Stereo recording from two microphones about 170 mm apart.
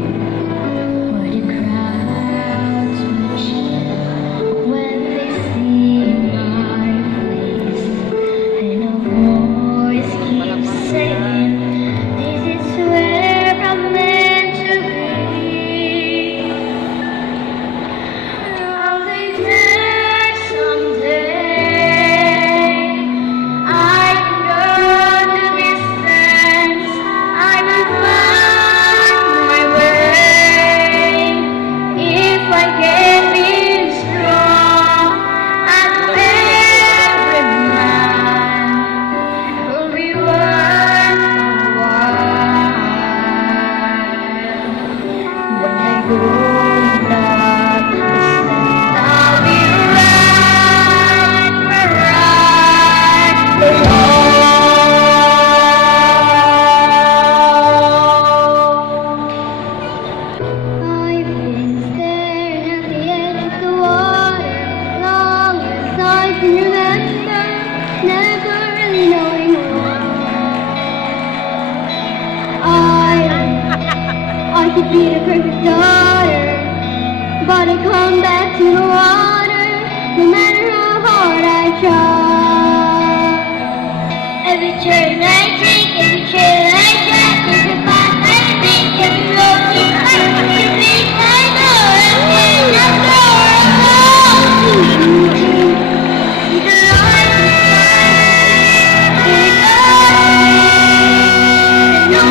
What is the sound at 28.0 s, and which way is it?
Music, 45° right (ahead or behind).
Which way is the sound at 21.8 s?
55° right (ahead or behind).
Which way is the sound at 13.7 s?
45° right (ahead or behind).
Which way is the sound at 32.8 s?
45° right (ahead or behind).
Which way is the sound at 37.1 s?
40° right (ahead or behind).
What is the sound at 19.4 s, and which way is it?
Music, 45° right (ahead or behind).